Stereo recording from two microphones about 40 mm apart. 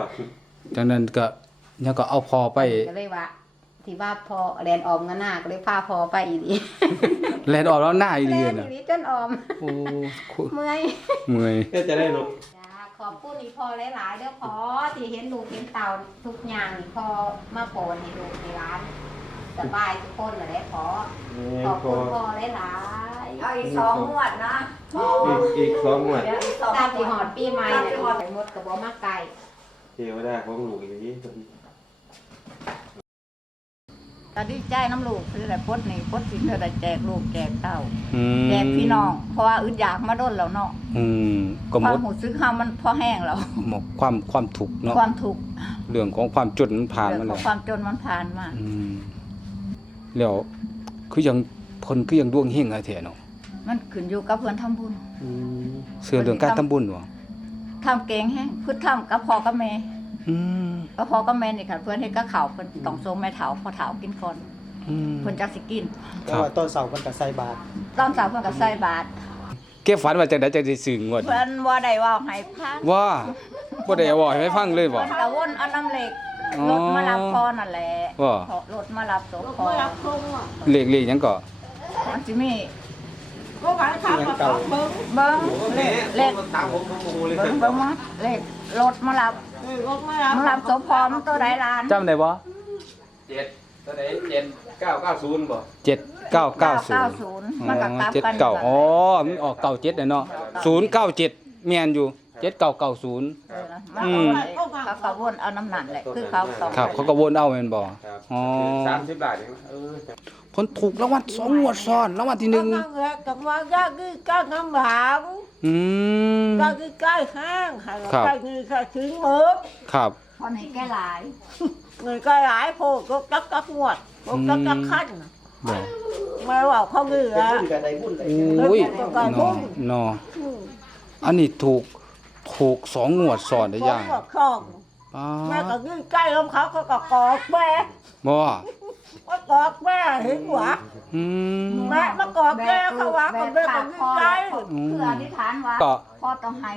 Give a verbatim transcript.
ดังนั้นก็ยังก็เอาพอไปก็เลยว่าที่ว่าพอแลนออมกันหน้าก็เลยพาพอไปอีกแลนออมแล้วหน้าอีกเลยนะจนออมโอ้เมื่อยเมื่อยจะได้ลูกขอบคุณอีพอหลายๆเด้อพอที่เห็นลูกเห็นเต่าทุกอย่างนี่พอมาโปรดให้ลูกในร้านสบายทุกคนเลยพอขอบคุณพอหลายๆเอาอีกสองงวดนะอีกสองงวดตามที่หอดปีใหม่เนี่ยหอดหมดกับบ่มาไก่เที่ยวได้ของลูกอย่างนี้ก็ดีใจน้ำลูกคือแต่พดนี่พดสิเธอได้แจกลูกแจกเต่าแจกพี่น้องเพราะว่าอึดอยากมาด้นแล้วเนาะความหูซื้อข้าวมันพอแห้งแล้วความความถูกเนาะความถูกเรื่องของความจนมันผ่านมาแล้วความจนมันผ่านมาแล้วคือยังคนคือยังดวงเฮงอะไรแท้เนาะมันขึ้นอยู่กับเพื่อนทำบุญเสื่อเรื่องการทำบุญหรอทำเก่งแห้งพึ่งทำกับพ่อกับแม่ก็พอก็แม่นี่ค่ะเพื่อนเฮ็ดก็เข่าเพิ่นต้องส่งแม่เฒ่าพอเฒ่ากินก่อนเพิ่นจักสิกินแต่ว่าต้นเสาเพิ่นก็ใส่บาตรต้นเสาเพิ่นก็ใส่บาตรเก็บฝันว่าจังได๋จังสิซื้องวดเพิ่นบ่ได้เว้าให้ฟังว่าบ่ได้เว้าให้ฟังเลยบ่ก็วนเอาน้ำเหล็กรถมารับพอนั่นแหละรถมารับศพพอเลขเลขหยังก็มันสิมีบ่หวานครับเบิ่งเบิ่งเลขตามผมผมบ่เลยเบิ่งเบิ่งว่าเลขรถมารับมารับศพพอมันตัวใดล้านจำได้บ่เจ็ดตัวใดเจ็ดเก้าเก้าศูนย์บ่เจ็ดเก้าเก้าศูนย์มันก็ตามกันเก้าอ๋อมันออกเก้าเจ็ดเนาะศูนย์เก้าเจ็ดแม่นอยู่เจ็ดเก้าเก้าศูนย์อืมเขาก็วนเอาน้ำหนักแหละคือเขาสองครับเขาก็วนเอาแม่นบ่อ๋อสามสิบบาทเออเพิ่นถูกรางวัลสองงวดซ้อนรางวัลที่หนึ่งกับว่าก็คือก้าวน้ำหางอืมก็คือใกล้ห้างค่ะใกล้นี่ค่ะถึงมือครับพอไหนแก่หลายเงินก็หลายโพก็จักจักงวดก็จักจักขั้นไม่ว่าเขาเงือโอ้ยนออันนี้ถูกถูกสองงวดซ้อนได้ยังแม่ก็คือใกล้ลมเขาก็กอดแม่บ่ก็กอดแม่เห็นหัวแม่มากอดแม่เขาว่าก็แม่ก็คือใกล้คืออธิษฐานว่าพอต้องให้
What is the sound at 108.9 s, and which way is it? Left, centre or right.
Speech, left.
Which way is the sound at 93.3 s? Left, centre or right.
Centre.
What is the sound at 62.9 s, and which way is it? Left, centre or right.
A woman's voice, centre.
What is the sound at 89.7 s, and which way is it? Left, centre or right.
Speech, left.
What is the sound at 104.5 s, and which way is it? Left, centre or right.
Speech, left.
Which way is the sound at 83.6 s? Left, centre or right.
Left.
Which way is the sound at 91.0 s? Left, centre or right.
Left.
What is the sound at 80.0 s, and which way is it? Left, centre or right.
Speech, left.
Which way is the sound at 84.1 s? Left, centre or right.
Left.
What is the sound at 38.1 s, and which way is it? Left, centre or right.
Speech, centre.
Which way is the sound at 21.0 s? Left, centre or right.
Left.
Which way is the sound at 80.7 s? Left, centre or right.
Centre.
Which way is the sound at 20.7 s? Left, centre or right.
Left.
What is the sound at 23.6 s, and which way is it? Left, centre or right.
Speech, centre.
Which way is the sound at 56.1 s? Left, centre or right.
Centre.